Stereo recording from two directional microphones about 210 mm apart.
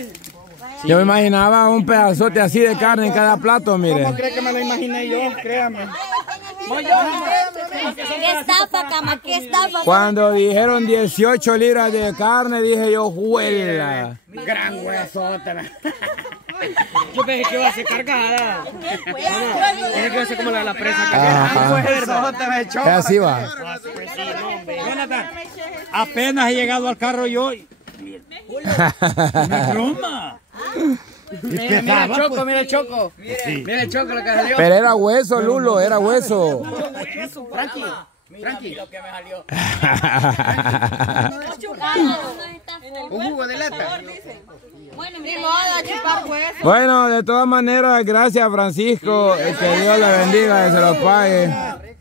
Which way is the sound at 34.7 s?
20° right (ahead or behind).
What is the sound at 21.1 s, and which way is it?
Speech, 35° right (ahead or behind).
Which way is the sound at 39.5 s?
35° left (ahead or behind).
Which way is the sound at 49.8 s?
30° left (ahead or behind).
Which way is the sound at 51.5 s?
35° right (ahead or behind).